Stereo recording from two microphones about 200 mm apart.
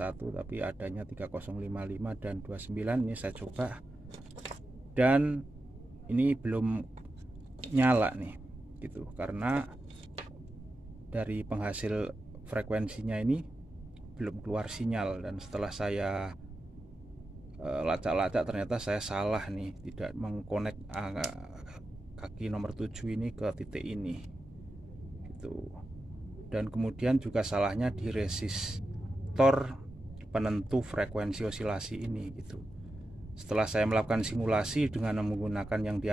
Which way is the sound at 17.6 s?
5° right (ahead or behind).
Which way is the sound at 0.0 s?
10° right (ahead or behind).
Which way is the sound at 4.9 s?
5° right (ahead or behind).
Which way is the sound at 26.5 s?
Centre (ahead or behind).